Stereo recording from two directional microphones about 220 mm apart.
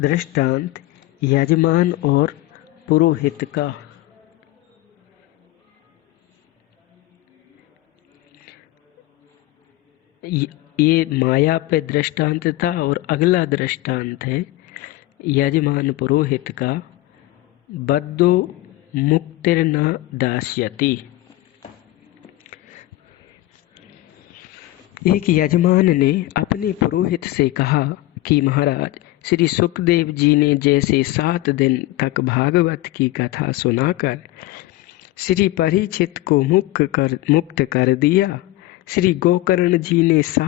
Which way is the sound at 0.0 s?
40° left (ahead or behind).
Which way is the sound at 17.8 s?
40° left (ahead or behind).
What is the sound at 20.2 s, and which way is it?
Speech, 45° left (ahead or behind).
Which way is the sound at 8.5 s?
45° left (ahead or behind).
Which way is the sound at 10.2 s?
45° left (ahead or behind).